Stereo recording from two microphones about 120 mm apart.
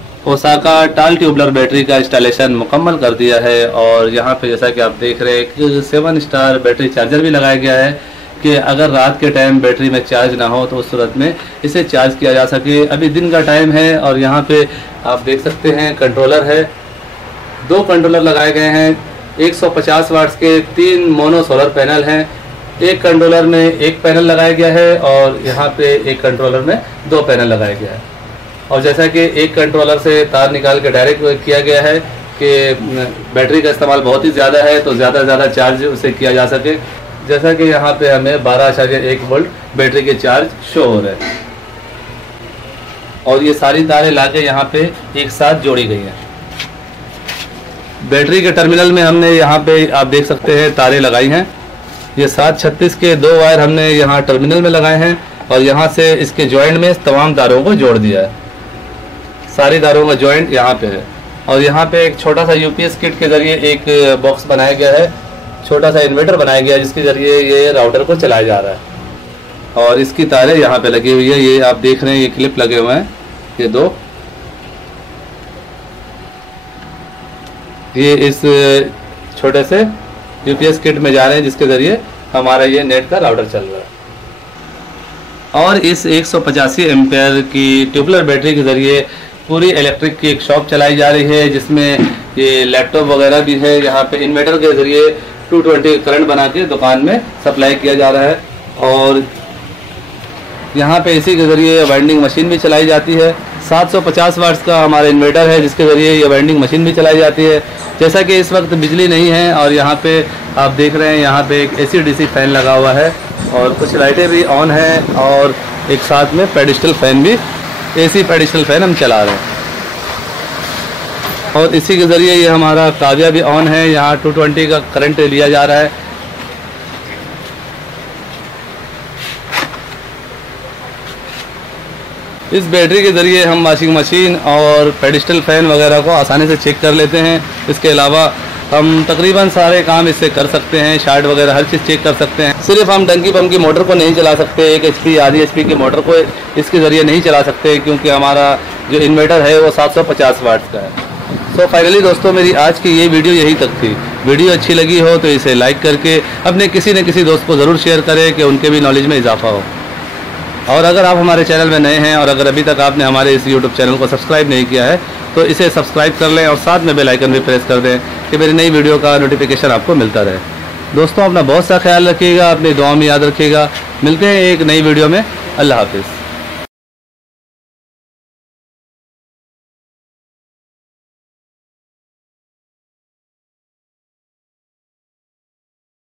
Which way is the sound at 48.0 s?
5° right (ahead or behind).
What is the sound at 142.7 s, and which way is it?
Speech, 5° left (ahead or behind).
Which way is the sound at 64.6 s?
35° right (ahead or behind).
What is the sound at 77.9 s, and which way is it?
Speech, centre (ahead or behind).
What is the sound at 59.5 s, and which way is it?
A man's voice, 10° left (ahead or behind).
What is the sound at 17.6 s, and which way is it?
A man's voice, 5° left (ahead or behind).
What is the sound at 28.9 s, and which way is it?
A man's voice, 10° left (ahead or behind).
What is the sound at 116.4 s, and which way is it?
A man's voice, 15° right (ahead or behind).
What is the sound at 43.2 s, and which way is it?
A man's voice, 10° left (ahead or behind).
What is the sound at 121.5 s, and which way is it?
A man's voice, 10° right (ahead or behind).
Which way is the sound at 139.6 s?
15° right (ahead or behind).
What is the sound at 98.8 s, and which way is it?
Speech, 20° right (ahead or behind).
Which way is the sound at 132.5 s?
10° right (ahead or behind).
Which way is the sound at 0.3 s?
5° right (ahead or behind).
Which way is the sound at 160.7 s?
Centre (ahead or behind).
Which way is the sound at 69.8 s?
15° right (ahead or behind).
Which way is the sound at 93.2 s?
5° left (ahead or behind).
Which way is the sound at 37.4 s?
15° left (ahead or behind).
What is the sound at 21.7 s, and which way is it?
Speech, 5° left (ahead or behind).